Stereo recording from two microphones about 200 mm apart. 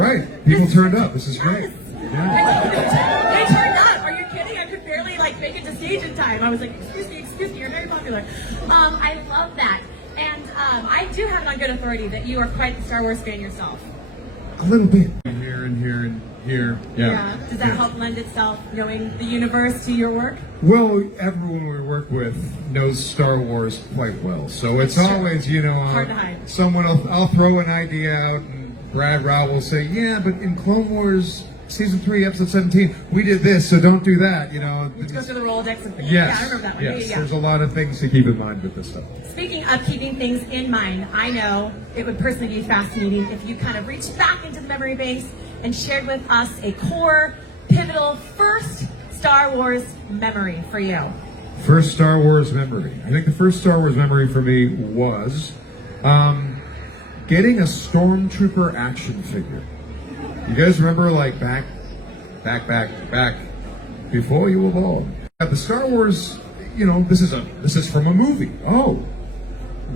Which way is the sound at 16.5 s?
55° left (ahead or behind).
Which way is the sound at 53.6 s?
50° left (ahead or behind).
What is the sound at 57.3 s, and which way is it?
Speech, 55° left (ahead or behind).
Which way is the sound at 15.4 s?
55° left (ahead or behind).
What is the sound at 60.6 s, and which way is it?
A man's voice, 50° left (ahead or behind).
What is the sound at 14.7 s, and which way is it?
A woman's voice, 55° left (ahead or behind).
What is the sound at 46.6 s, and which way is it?
Speech, 50° left (ahead or behind).